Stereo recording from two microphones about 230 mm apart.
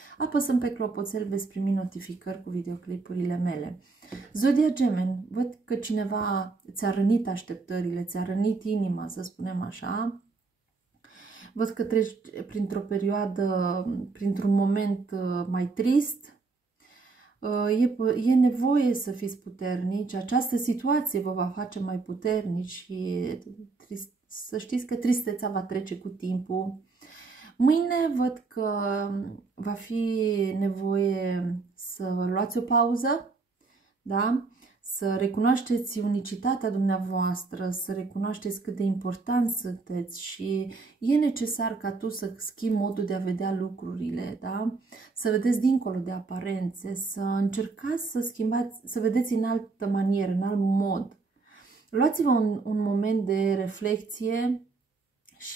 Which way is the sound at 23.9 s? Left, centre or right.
Left.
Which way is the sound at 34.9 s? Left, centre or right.
Left.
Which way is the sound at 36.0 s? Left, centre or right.
Left.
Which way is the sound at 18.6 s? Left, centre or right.
Left.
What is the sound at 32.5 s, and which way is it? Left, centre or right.
Speech, left.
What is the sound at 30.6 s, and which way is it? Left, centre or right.
Speech, left.